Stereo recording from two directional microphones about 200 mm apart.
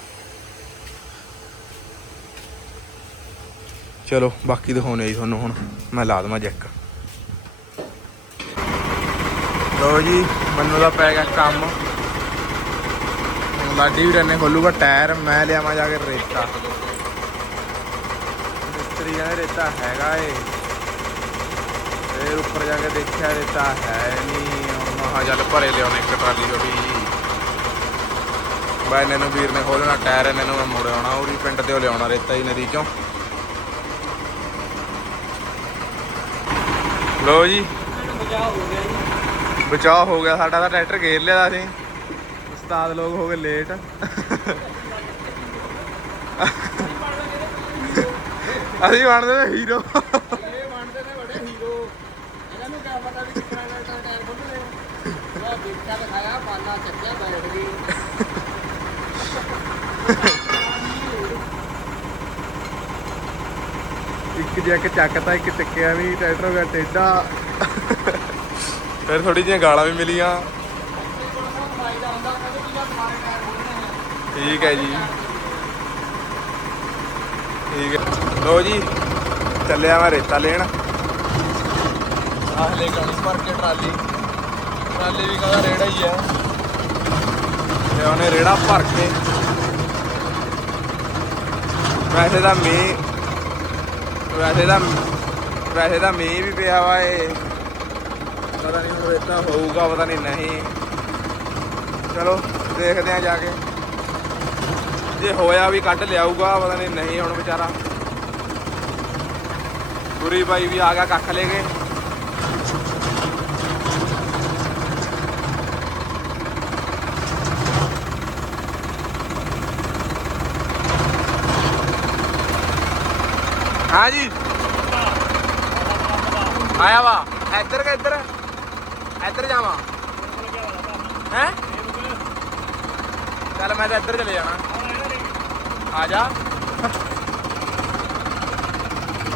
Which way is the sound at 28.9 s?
10° right (ahead or behind).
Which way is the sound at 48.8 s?
15° right (ahead or behind).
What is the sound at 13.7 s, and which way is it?
Speech, 20° right (ahead or behind).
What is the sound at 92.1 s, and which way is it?
Speech, 10° right (ahead or behind).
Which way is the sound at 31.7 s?
5° right (ahead or behind).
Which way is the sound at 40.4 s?
Centre (ahead or behind).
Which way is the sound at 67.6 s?
20° right (ahead or behind).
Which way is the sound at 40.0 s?
15° right (ahead or behind).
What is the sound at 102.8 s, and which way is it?
Speech, 15° right (ahead or behind).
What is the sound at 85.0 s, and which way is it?
Speech, centre (ahead or behind).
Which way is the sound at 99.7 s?
5° right (ahead or behind).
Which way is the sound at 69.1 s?
5° right (ahead or behind).